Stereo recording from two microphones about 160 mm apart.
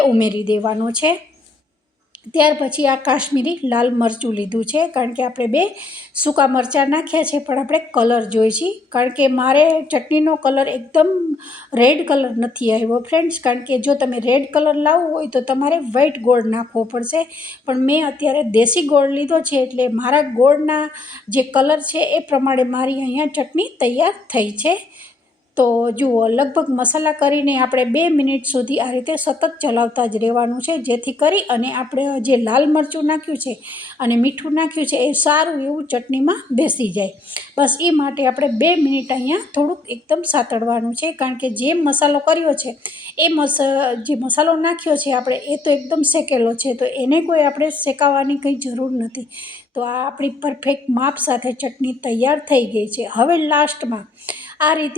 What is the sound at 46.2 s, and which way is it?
A woman's voice, 10° right (ahead or behind).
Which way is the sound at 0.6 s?
20° right (ahead or behind).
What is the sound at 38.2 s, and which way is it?
A woman's voice, 10° right (ahead or behind).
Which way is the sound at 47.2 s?
25° right (ahead or behind).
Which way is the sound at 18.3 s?
5° right (ahead or behind).